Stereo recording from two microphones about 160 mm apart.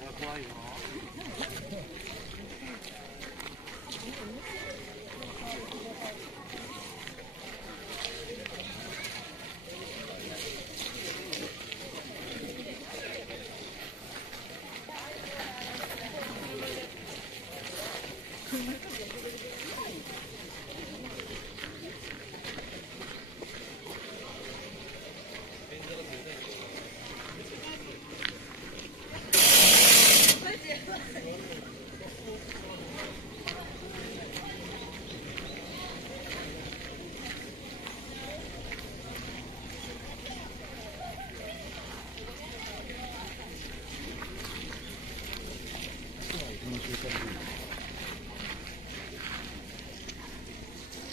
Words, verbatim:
怖いよ。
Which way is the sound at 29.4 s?
40° left (ahead or behind).